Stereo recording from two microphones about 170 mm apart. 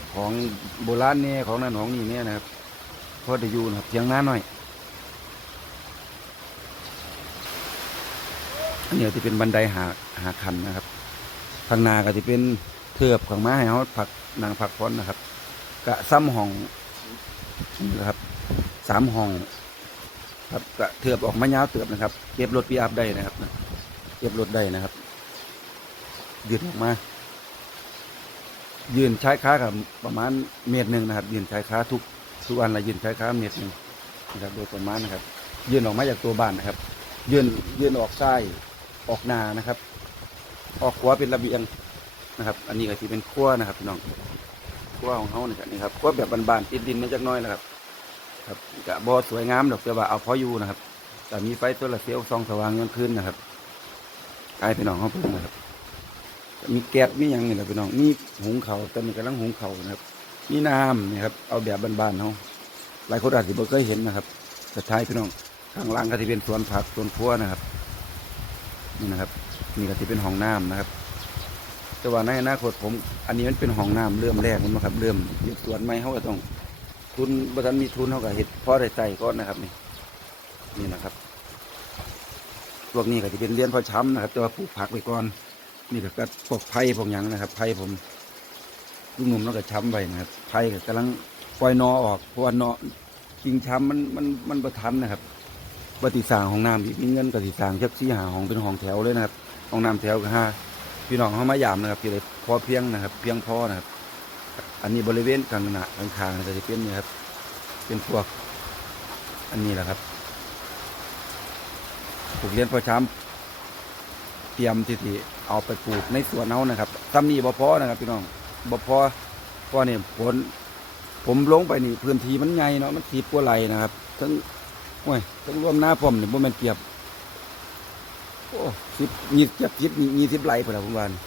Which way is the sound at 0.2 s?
5° left (ahead or behind).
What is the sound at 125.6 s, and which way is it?
Speech, 35° left (ahead or behind).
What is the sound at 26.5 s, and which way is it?
Speech, 20° left (ahead or behind).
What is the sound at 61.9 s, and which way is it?
Speech, 25° left (ahead or behind).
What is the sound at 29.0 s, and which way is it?
Speech, 10° left (ahead or behind).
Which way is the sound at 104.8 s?
10° left (ahead or behind).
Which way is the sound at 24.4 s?
25° left (ahead or behind).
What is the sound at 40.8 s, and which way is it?
Speech, 20° left (ahead or behind).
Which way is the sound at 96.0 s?
20° left (ahead or behind).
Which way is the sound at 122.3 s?
35° left (ahead or behind).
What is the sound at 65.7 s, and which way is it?
Speech, 5° left (ahead or behind).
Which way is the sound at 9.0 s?
Centre (ahead or behind).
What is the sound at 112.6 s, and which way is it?
Speech, 10° left (ahead or behind).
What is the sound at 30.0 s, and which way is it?
Speech, 25° left (ahead or behind).